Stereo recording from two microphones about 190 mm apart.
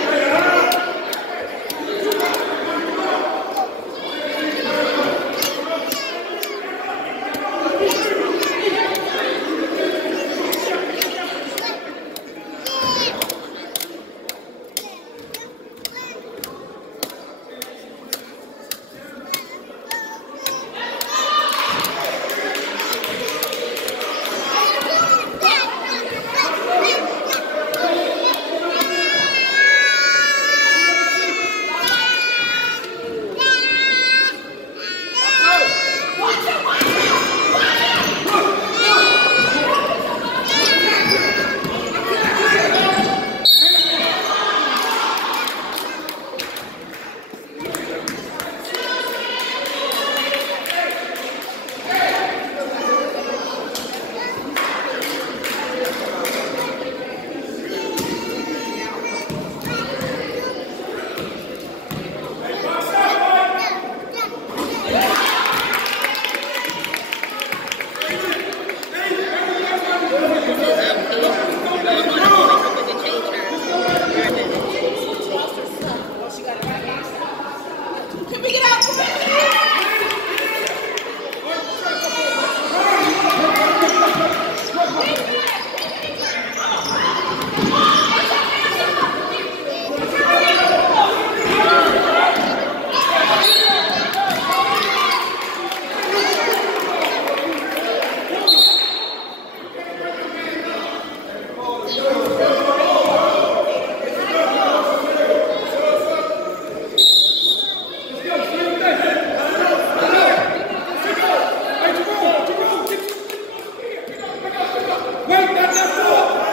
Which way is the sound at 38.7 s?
65° right (ahead or behind).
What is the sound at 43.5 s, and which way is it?
Basketball bounce, centre (ahead or behind).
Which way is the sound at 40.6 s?
60° right (ahead or behind).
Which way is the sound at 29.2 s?
55° right (ahead or behind).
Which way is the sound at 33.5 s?
60° right (ahead or behind).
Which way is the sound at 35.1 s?
60° right (ahead or behind).